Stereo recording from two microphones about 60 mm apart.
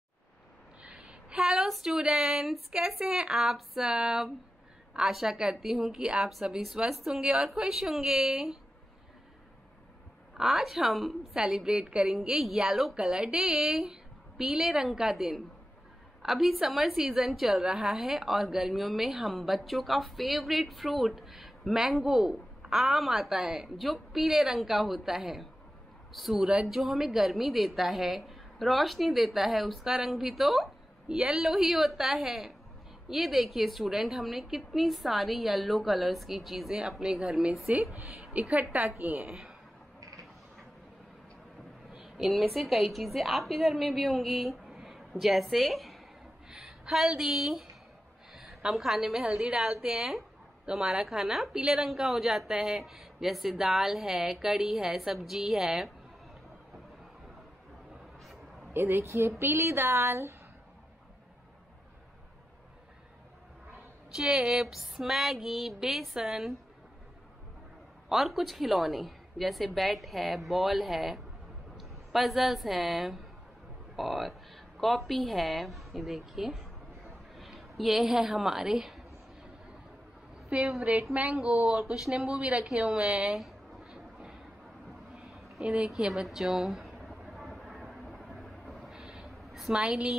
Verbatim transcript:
Hello students, कैसे हैं आप सब। आशा करती हूँ कि आप सभी स्वस्थ होंगे और खुश होंगे। आज हम सेलिब्रेट करेंगे येलो कलर डे, पीले रंग का दिन। अभी समर सीजन चल रहा है और गर्मियों में हम बच्चों का फेवरेट फ्रूट मैंगो, आम आता है जो पीले रंग का होता है। सूरज जो हमें गर्मी देता है, रोशनी देता है, उसका रंग भी तो येलो ही होता है। ये देखिए स्टूडेंट, हमने कितनी सारी येलो कलर्स की चीजें अपने घर में से इकट्ठा की हैं। इनमें से कई चीजें आपके घर में भी होंगी, जैसे हल्दी। हम खाने में हल्दी डालते हैं तो हमारा खाना पीले रंग का हो जाता है, जैसे दाल है, कड़ी है, सब्जी है। ये देखिए पीली दाल, चिप्स, मैगी, बेसन और कुछ खिलौने जैसे बैट है, बॉल है, पजल्स हैं और कॉपी है। ये देखिए, ये है हमारे फेवरेट मैंगो और कुछ नींबू भी रखे हुए हैं। ये देखिए बच्चों, स्माइली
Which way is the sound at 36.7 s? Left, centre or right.
Centre.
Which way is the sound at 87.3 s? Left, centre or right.
Centre.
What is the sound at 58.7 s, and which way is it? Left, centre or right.
A woman's voice, right.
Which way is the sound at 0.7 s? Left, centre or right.
Centre.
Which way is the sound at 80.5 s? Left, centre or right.
Centre.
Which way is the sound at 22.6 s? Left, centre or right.
Centre.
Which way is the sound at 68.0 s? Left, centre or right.
Centre.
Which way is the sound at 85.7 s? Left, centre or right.
Centre.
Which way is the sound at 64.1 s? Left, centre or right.
Centre.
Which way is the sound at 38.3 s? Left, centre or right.
Right.